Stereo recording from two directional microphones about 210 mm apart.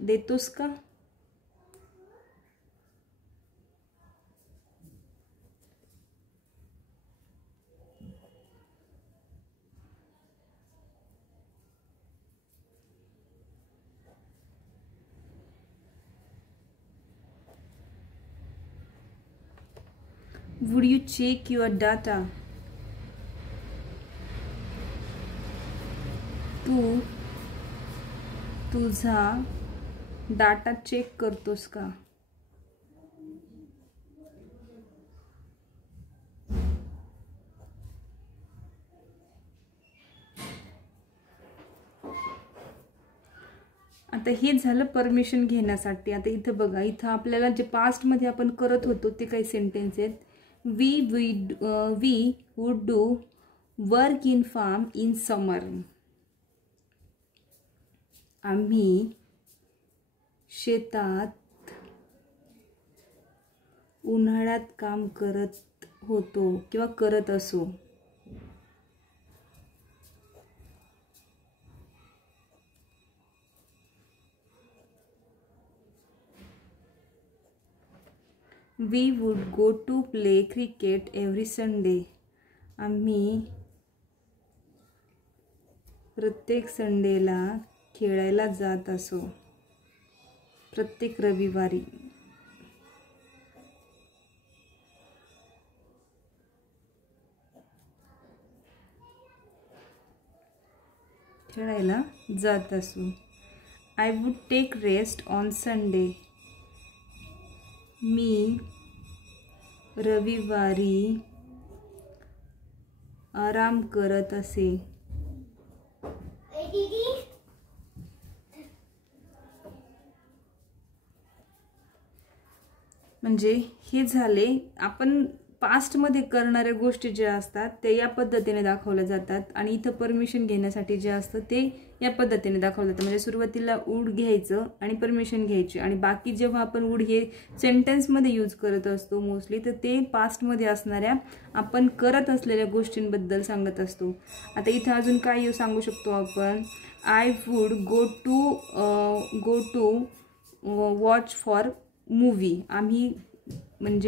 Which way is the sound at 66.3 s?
50° left (ahead or behind).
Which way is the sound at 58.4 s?
50° left (ahead or behind).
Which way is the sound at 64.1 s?
45° left (ahead or behind).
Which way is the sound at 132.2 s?
55° left (ahead or behind).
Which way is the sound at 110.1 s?
50° left (ahead or behind).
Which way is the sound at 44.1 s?
50° left (ahead or behind).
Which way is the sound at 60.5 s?
45° left (ahead or behind).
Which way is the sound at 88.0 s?
50° left (ahead or behind).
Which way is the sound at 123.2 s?
60° left (ahead or behind).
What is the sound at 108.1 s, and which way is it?
A woman's voice, 50° left (ahead or behind).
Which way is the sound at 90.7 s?
50° left (ahead or behind).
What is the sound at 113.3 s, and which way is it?
A woman's voice, 50° left (ahead or behind).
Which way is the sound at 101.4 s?
50° left (ahead or behind).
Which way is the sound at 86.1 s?
50° left (ahead or behind).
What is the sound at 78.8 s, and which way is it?
A woman's voice, 50° left (ahead or behind).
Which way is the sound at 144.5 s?
55° left (ahead or behind).